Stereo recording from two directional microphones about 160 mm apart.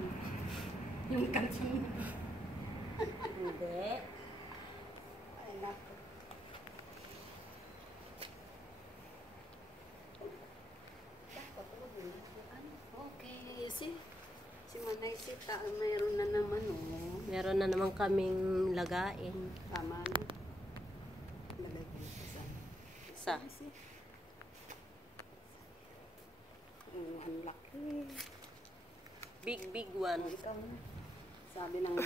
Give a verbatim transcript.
Yung kalsong. Hindi. Ay, naku. Okay, si si Manay Sita, mayroon na naman, oh. Meron na naman kaming lagain. Tama na. Lalagyan ko sa isa. Oh, ang laki. Big, big one. Sabi ng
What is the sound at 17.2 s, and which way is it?
Speech, 5° right (ahead or behind).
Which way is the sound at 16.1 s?
20° left (ahead or behind).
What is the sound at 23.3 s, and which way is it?
Speech, centre (ahead or behind).